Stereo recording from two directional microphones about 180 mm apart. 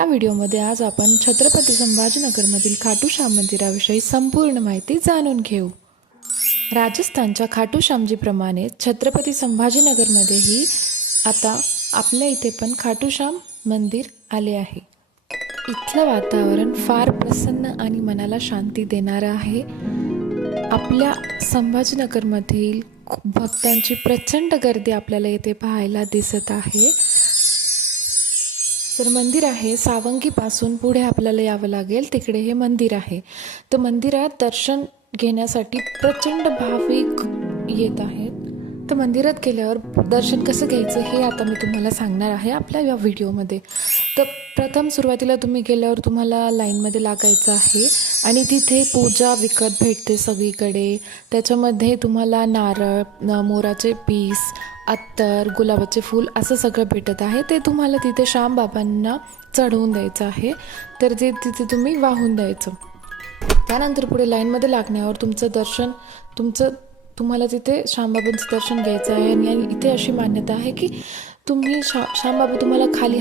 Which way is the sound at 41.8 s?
45° right (ahead or behind).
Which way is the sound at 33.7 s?
40° right (ahead or behind).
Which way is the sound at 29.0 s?
40° right (ahead or behind).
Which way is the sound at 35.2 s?
45° right (ahead or behind).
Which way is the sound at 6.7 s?
45° right (ahead or behind).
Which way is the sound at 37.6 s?
40° right (ahead or behind).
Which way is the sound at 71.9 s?
40° right (ahead or behind).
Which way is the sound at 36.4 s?
40° right (ahead or behind).